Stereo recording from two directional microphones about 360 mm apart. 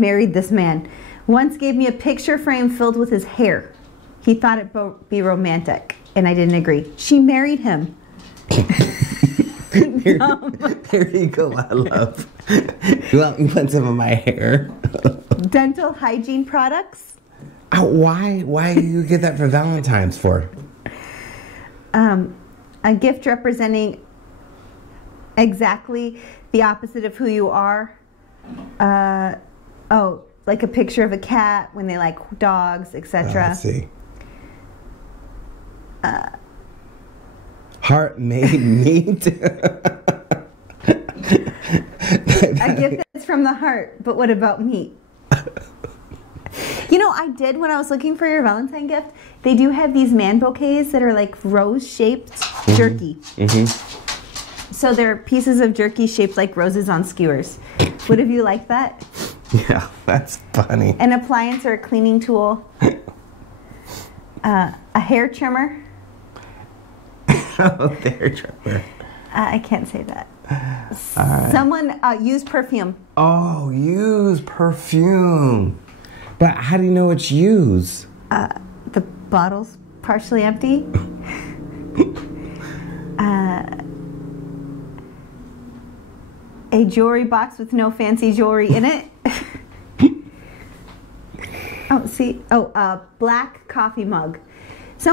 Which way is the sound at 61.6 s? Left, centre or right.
Left.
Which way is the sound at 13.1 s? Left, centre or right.
Right.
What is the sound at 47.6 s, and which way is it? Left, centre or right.
A woman's voice, left.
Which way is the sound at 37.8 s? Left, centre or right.
Right.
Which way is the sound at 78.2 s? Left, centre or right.
Left.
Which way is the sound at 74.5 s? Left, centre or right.
Right.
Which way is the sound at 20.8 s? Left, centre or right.
Left.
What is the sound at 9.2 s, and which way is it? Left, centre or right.
Cough, right.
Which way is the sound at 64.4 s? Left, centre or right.
Left.